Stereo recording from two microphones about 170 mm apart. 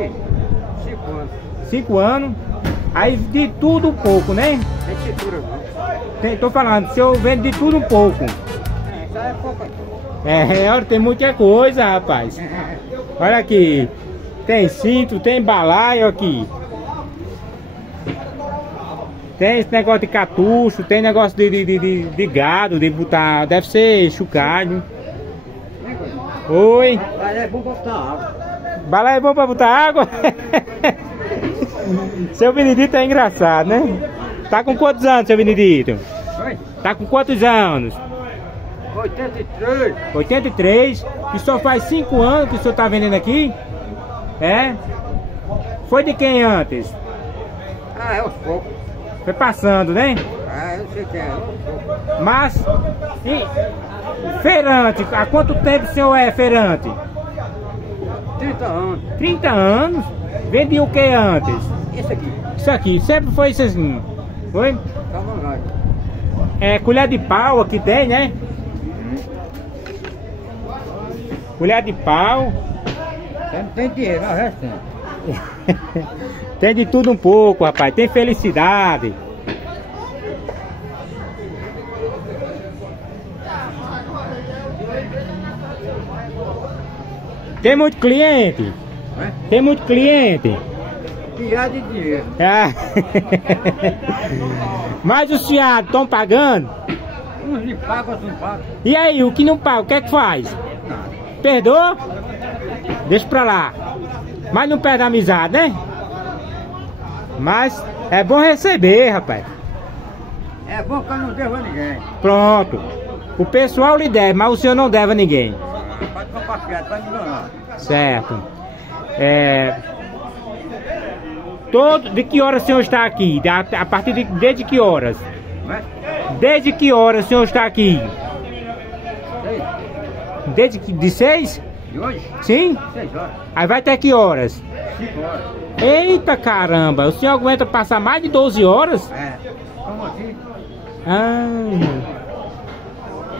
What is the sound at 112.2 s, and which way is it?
Speech, 20° left (ahead or behind).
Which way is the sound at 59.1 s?
15° left (ahead or behind).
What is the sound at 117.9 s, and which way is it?
Speech, 20° left (ahead or behind).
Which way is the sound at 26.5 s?
10° right (ahead or behind).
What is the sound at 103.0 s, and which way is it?
Speech, 25° left (ahead or behind).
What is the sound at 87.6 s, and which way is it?
Speech, 5° left (ahead or behind).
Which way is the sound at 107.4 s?
20° left (ahead or behind).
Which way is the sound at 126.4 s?
15° left (ahead or behind).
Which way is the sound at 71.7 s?
10° left (ahead or behind).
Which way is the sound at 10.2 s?
20° left (ahead or behind).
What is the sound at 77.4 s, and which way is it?
Speech, 10° left (ahead or behind).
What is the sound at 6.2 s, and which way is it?
Speech, 15° left (ahead or behind).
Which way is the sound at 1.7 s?
15° left (ahead or behind).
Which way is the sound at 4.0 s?
Centre (ahead or behind).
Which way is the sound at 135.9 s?
25° left (ahead or behind).